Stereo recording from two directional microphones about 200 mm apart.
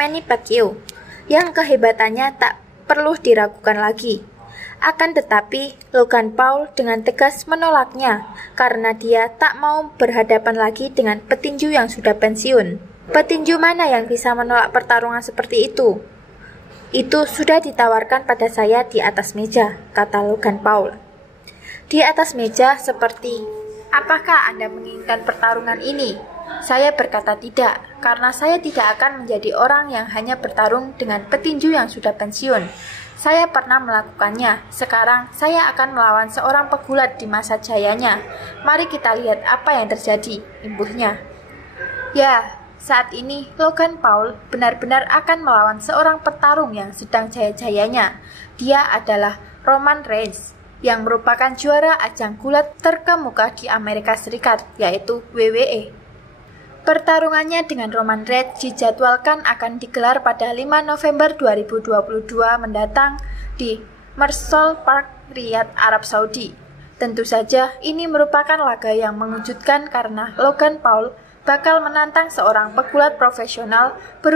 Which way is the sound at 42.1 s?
10° left (ahead or behind).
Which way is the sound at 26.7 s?
10° left (ahead or behind).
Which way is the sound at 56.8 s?
5° left (ahead or behind).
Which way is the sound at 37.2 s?
20° left (ahead or behind).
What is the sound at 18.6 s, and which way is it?
A woman's voice, 10° left (ahead or behind).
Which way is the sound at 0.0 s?
10° left (ahead or behind).